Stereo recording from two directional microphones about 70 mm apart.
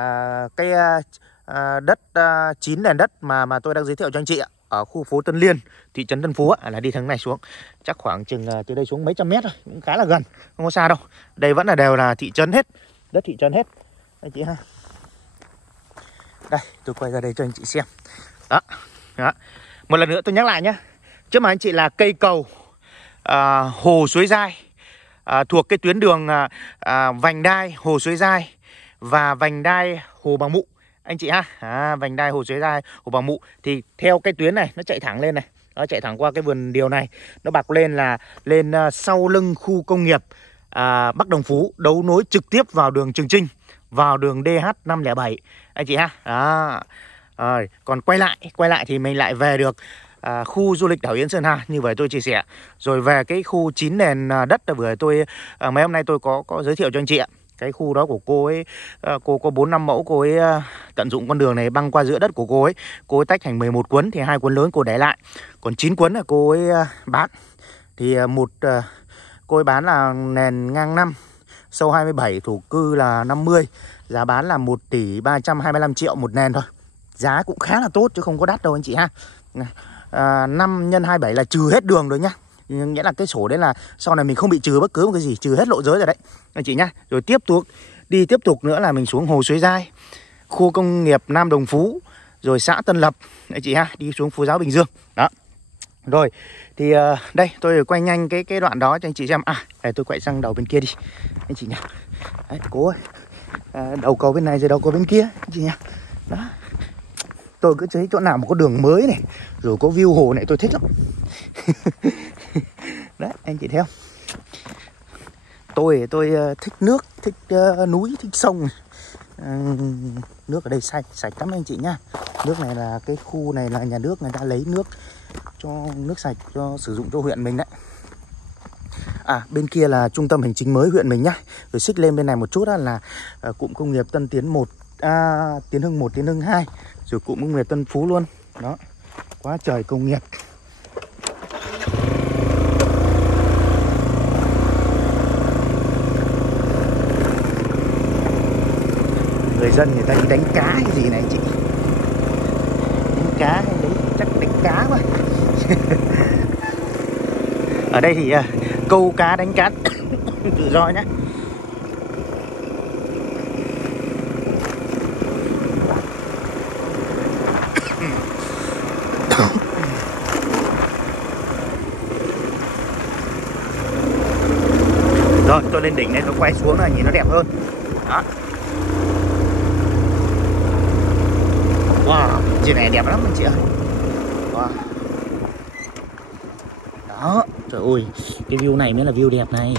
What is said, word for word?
À, cái à, đất à, chín nền đất mà mà tôi đang giới thiệu cho anh chị ạ, ở khu phố Tân Liên, thị trấn Tân Phú ạ, là đi thằng này xuống chắc khoảng chừng từ đây xuống mấy trăm mét thôi, cũng khá là gần, không có xa đâu. Đây vẫn là đều là thị trấn hết, đất thị trấn hết anh chị ha. Đây tôi quay ra đây cho anh chị xem. Đó, đó. Một lần nữa tôi nhắc lại nhé, trước mặt anh chị là cây cầu à, Hồ Suối Giai, à, thuộc cái tuyến đường à, à, vành đai Hồ Suối Giai và vành đai Hồ Bằng Mụ anh chị ha. À, vành đai Hồ Suối Giai, Hồ Bằng Mụ thì theo cái tuyến này nó chạy thẳng lên này, nó chạy thẳng qua cái vườn điều này, nó bạc lên là lên uh, sau lưng khu công nghiệp uh, Bắc Đồng Phú, đấu nối trực tiếp vào đường Trường Trinh, vào đường D H năm không bảy anh chị ha. Đó. Rồi, còn quay lại, quay lại thì mình lại về được uh, khu du lịch đảo Yến Sơn Hà như vừa tôi chia sẻ, rồi về cái khu chín nền đất vừa tôi uh, mấy hôm nay tôi có có giới thiệu cho anh chị ạ. Cái khu đó của cô ấy, cô có bốn năm mẫu, cô ấy tận dụng con đường này băng qua giữa đất của cô ấy. Cô ấy tách thành mười một cuốn, thì hai cuốn lớn cô để lại, còn chín cuốn là cô ấy bán. Thì một cô ấy bán là nền ngang năm, sâu hai mươi bảy, thổ cư là năm mươi. Giá bán là một tỷ ba trăm hai mươi lăm triệu một nền thôi. Giá cũng khá là tốt chứ không có đắt đâu anh chị ha. à, năm nhân hai mươi bảy là trừ hết đường rồi nhá. Nghĩa là cái sổ đấy là sau này mình không bị trừ bất cứ một cái gì, trừ hết lộ giới rồi đấy anh chị nhá. Rồi tiếp tục đi tiếp tục nữa là mình xuống Hồ Suối Giai, khu công nghiệp Nam Đồng Phú, rồi xã Tân Lập anh chị ha, đi xuống Phú Giáo Bình Dương. Đó. Rồi thì uh, đây tôi quay nhanh cái cái đoạn đó cho anh chị xem. À, để tôi quay sang đầu bên kia đi anh chị nhá. Đấy, cố ơi. À, đầu cầu bên này rồi đầu cầu bên kia anh chị nhá. Đó. Tôi cứ thấy chỗ nào mà có đường mới này, rồi có view hồ này tôi thích lắm. Đấy anh chị thấy không? Tôi tôi thích nước, thích uh, núi, thích sông. uh, Nước ở đây sạch, sạch lắm anh chị nhá. Nước này là cái khu này là nhà nước người ta lấy nước cho nước sạch cho sử dụng cho huyện mình đấy. À bên kia là trung tâm hành chính mới huyện mình nhá. Rồi xích lên bên này một chút đó là uh, cụm công nghiệp Tân Tiến một, à, Tiến Hưng một, Tiến Hưng hai, rồi cụm công nghiệp Tân Phú luôn. Đó, quá trời công nghiệp. Người dân người ta đi đánh cá hay gì này chị? Đánh cá hay đấy? Chắc đánh cá mà. Ở đây thì uh, câu cá đánh cá tự do nhá. Rồi tôi lên đỉnh này tôi quay xuống là nhìn nó đẹp hơn. Đó. Wow, trên này đẹp lắm anh chị ơi. Wow. Đó, trời ơi, cái view này mới là view đẹp này.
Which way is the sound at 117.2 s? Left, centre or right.
Left.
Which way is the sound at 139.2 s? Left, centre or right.
Centre.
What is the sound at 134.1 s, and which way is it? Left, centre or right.
Speech, left.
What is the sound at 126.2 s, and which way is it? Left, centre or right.
Speech, left.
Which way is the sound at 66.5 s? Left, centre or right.
Left.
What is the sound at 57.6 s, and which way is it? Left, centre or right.
Speech, right.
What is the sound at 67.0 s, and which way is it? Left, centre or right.
Speech, left.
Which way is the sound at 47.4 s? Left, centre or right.
Left.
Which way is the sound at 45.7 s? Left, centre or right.
Right.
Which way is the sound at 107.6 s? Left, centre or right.
Right.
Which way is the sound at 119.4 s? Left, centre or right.
Left.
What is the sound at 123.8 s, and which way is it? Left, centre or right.
Speech, left.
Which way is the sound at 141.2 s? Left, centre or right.
Centre.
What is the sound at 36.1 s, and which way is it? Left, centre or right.
A man's voice, right.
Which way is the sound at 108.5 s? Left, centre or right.
Right.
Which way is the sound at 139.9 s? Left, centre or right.
Right.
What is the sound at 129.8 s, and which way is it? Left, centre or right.
Speech, left.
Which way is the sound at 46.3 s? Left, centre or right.
Centre.